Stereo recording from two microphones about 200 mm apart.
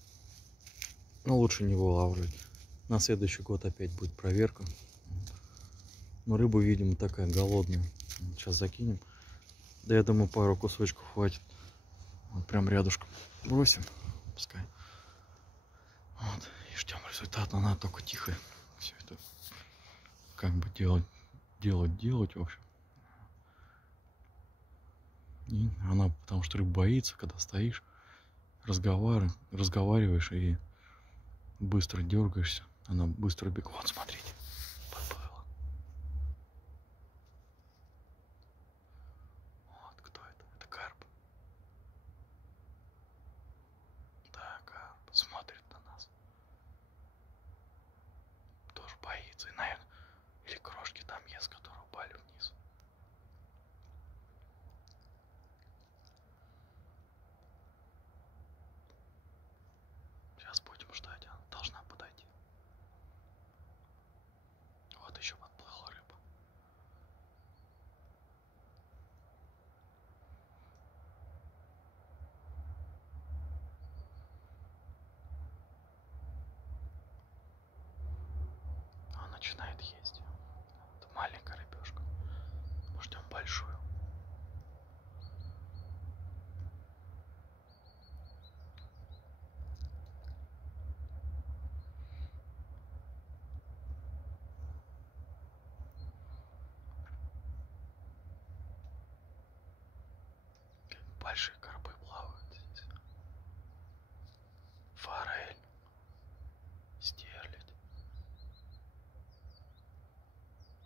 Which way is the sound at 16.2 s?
Centre (ahead or behind).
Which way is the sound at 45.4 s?
15° left (ahead or behind).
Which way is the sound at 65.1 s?
10° left (ahead or behind).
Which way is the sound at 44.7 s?
15° left (ahead or behind).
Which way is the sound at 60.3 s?
15° left (ahead or behind).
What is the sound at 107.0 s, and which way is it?
Whispering, 15° left (ahead or behind).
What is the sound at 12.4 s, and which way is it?
Speech, 10° left (ahead or behind).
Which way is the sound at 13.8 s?
Centre (ahead or behind).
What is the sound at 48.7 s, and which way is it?
Whispering, 15° left (ahead or behind).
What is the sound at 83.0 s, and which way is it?
Speech, 15° left (ahead or behind).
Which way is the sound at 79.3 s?
10° left (ahead or behind).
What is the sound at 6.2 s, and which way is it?
Speech, 5° left (ahead or behind).